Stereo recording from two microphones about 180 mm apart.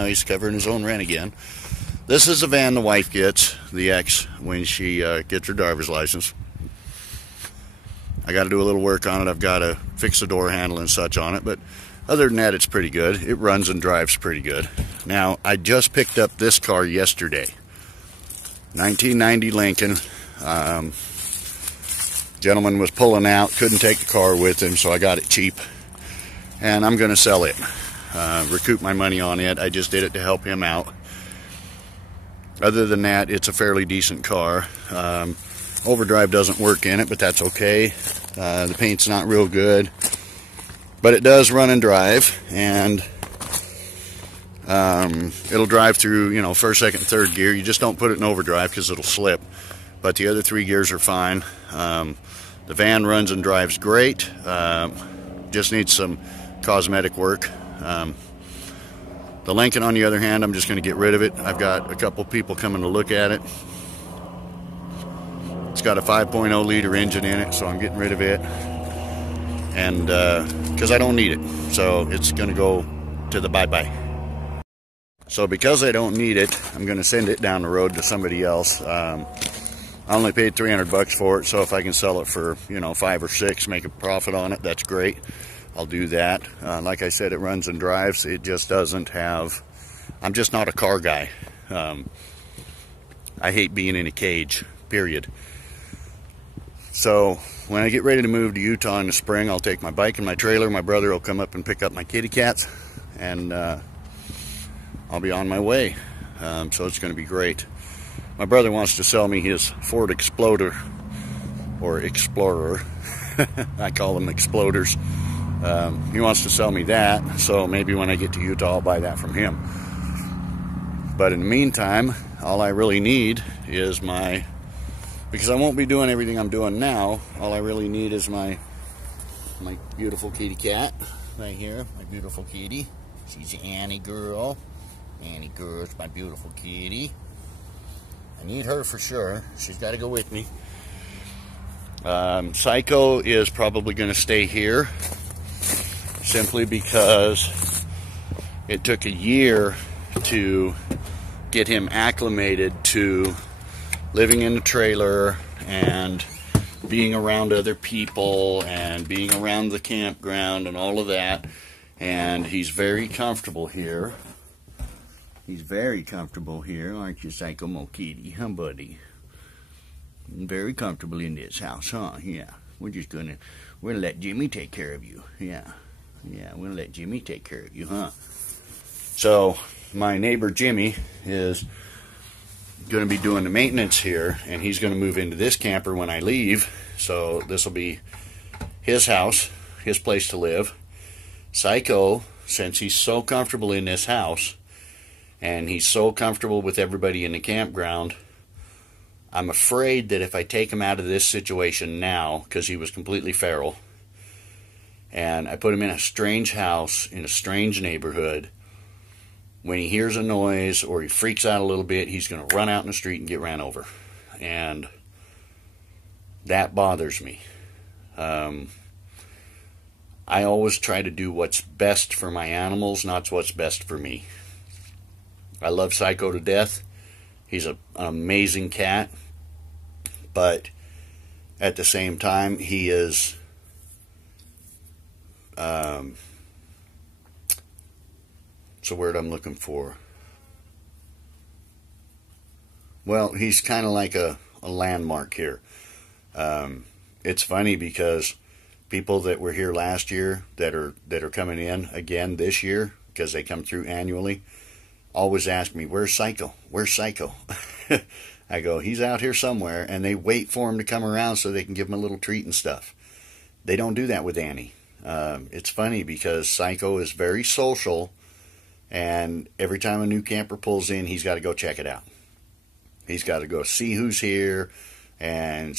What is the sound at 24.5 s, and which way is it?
Speech, centre (ahead or behind).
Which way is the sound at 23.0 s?
5° left (ahead or behind).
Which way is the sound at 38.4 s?
Centre (ahead or behind).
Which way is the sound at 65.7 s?
Centre (ahead or behind).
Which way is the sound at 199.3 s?
Centre (ahead or behind).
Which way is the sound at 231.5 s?
Centre (ahead or behind).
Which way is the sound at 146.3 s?
10° left (ahead or behind).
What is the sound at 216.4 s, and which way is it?
Speech, centre (ahead or behind).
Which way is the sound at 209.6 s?
Centre (ahead or behind).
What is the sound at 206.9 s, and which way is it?
Speech, centre (ahead or behind).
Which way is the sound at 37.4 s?
10° right (ahead or behind).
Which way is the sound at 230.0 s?
Centre (ahead or behind).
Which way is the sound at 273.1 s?
Centre (ahead or behind).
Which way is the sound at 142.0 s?
10° left (ahead or behind).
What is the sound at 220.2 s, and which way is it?
Speech, centre (ahead or behind).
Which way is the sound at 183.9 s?
5° left (ahead or behind).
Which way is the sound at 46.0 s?
Centre (ahead or behind).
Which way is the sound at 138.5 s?
25° right (ahead or behind).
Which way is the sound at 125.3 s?
10° right (ahead or behind).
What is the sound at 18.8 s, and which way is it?
Speech, 10° right (ahead or behind).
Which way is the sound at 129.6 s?
25° right (ahead or behind).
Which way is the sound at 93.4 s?
10° left (ahead or behind).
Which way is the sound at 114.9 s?
10° left (ahead or behind).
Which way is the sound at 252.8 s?
5° left (ahead or behind).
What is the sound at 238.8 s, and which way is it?
Speech, 5° left (ahead or behind).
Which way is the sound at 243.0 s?
10° left (ahead or behind).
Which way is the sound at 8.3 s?
Centre (ahead or behind).